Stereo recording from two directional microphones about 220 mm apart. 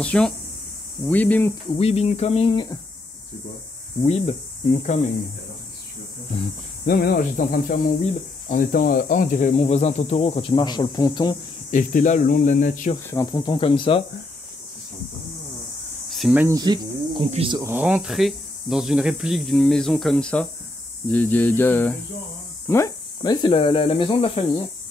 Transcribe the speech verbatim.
Attention, Weeb, in, Weeb incoming. C'est quoi? Weeb incoming. Non mais non, j'étais en train de faire mon Weeb en étant, euh, oh, on dirait mon voisin Totoro quand tu marches ah. sur le ponton et que t'es là le long de la nature sur un ponton comme ça. C'est magnifique qu'on puisse rentrer dans une réplique d'une maison comme ça. Il y a, il y a, il y a... Ouais, ouais c'est la, la, la maison de la famille.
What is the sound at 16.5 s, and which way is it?
Speech, 20° right (ahead or behind).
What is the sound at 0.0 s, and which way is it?
Speech, 5° left (ahead or behind).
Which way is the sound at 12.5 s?
35° left (ahead or behind).